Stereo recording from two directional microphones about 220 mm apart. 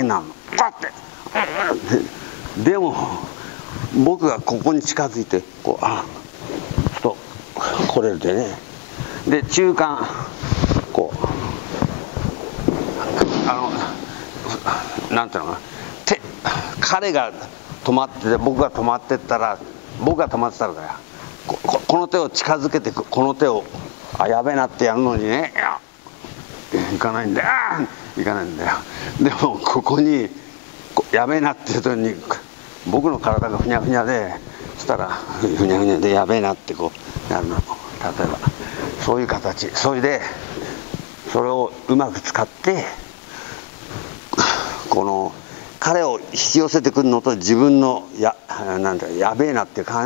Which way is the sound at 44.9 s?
30° left (ahead or behind).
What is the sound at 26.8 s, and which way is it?
Speech, 20° left (ahead or behind).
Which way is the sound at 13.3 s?
10° left (ahead or behind).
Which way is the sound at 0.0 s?
20° left (ahead or behind).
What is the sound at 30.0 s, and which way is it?
Speech, 15° left (ahead or behind).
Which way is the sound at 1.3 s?
15° left (ahead or behind).